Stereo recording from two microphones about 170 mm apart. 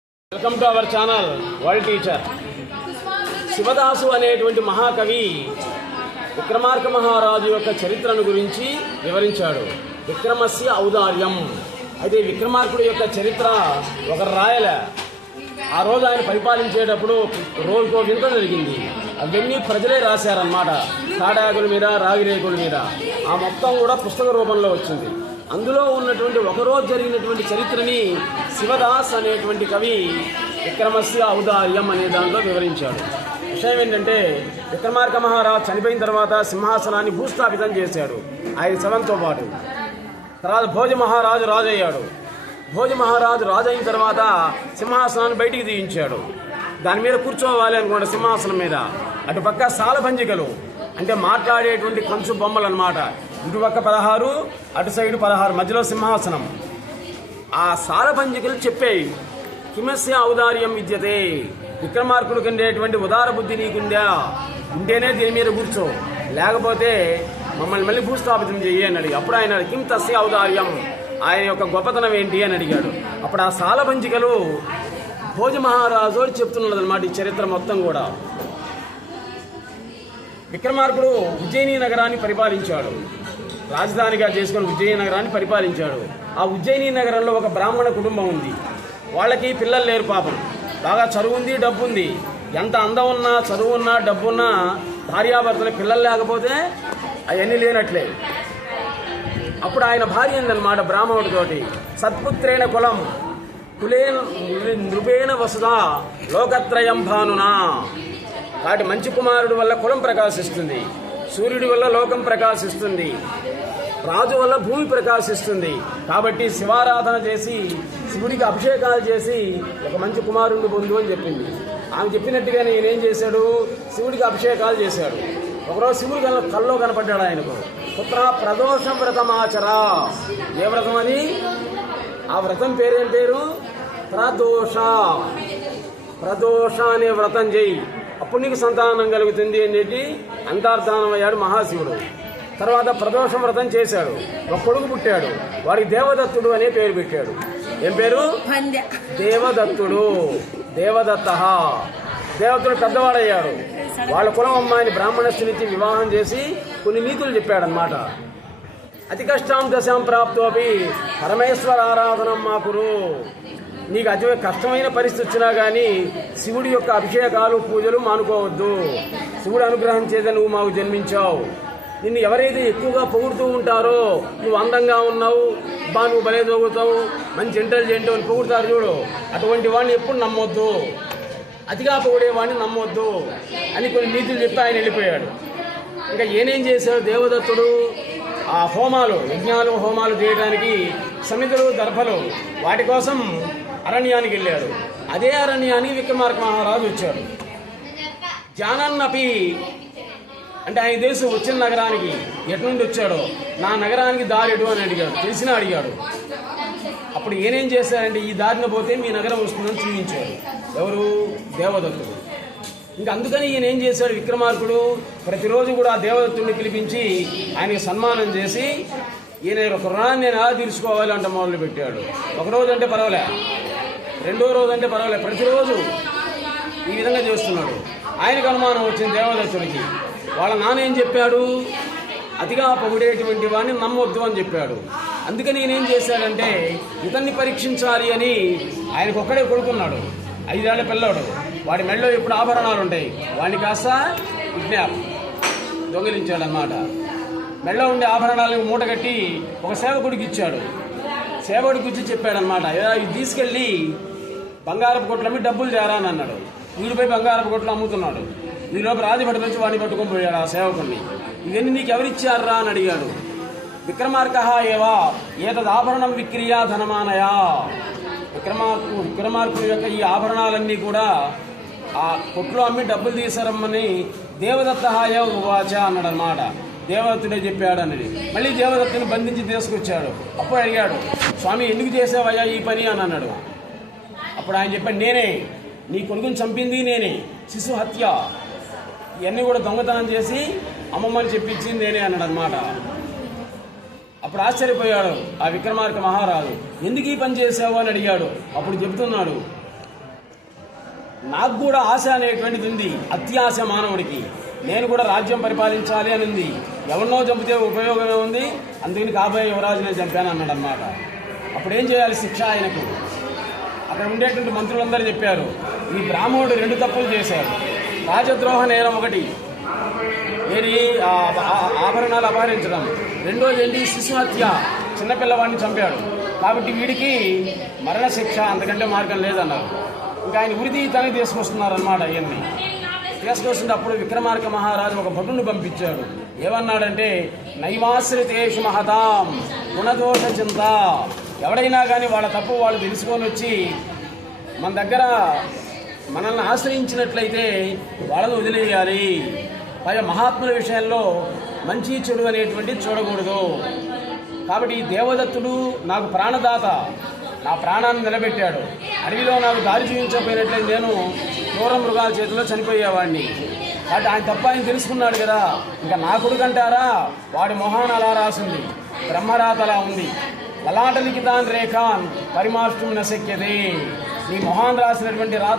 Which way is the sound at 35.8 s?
5° left (ahead or behind).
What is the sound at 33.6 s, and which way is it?
A man's voice, 30° right (ahead or behind).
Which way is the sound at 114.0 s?
15° right (ahead or behind).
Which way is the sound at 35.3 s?
10° right (ahead or behind).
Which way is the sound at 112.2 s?
5° right (ahead or behind).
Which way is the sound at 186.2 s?
Centre (ahead or behind).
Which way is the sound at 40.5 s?
5° right (ahead or behind).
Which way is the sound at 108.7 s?
5° right (ahead or behind).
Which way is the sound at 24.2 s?
20° right (ahead or behind).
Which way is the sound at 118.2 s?
20° right (ahead or behind).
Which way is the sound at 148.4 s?
55° left (ahead or behind).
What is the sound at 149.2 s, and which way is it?
A man's voice, 15° right (ahead or behind).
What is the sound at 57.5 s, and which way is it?
A man's voice, 5° right (ahead or behind).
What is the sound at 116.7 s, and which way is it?
Speech, 25° right (ahead or behind).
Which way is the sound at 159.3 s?
5° right (ahead or behind).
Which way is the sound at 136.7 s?
10° right (ahead or behind).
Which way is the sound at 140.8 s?
10° right (ahead or behind).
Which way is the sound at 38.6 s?
5° right (ahead or behind).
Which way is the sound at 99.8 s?
10° right (ahead or behind).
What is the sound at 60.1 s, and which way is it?
A man's voice, 5° right (ahead or behind).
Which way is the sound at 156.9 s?
5° right (ahead or behind).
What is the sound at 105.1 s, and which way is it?
A man's voice, 5° right (ahead or behind).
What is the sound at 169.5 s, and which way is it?
A man's voice, 15° right (ahead or behind).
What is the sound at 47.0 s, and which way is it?
A man's voice, 5° left (ahead or behind).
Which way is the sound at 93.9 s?
5° right (ahead or behind).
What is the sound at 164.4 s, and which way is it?
A man's voice, 5° right (ahead or behind).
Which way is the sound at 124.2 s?
20° right (ahead or behind).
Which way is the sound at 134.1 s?
20° right (ahead or behind).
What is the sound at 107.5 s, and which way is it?
A man's voice, 15° right (ahead or behind).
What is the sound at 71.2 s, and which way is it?
A man's voice, 10° right (ahead or behind).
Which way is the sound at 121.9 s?
20° right (ahead or behind).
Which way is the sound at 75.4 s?
5° right (ahead or behind).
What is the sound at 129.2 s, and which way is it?
A man's voice, 20° right (ahead or behind).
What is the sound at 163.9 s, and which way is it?
A man's voice, 10° right (ahead or behind).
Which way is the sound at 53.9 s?
Centre (ahead or behind).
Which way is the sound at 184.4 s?
Centre (ahead or behind).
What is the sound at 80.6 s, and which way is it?
A man's voice, centre (ahead or behind).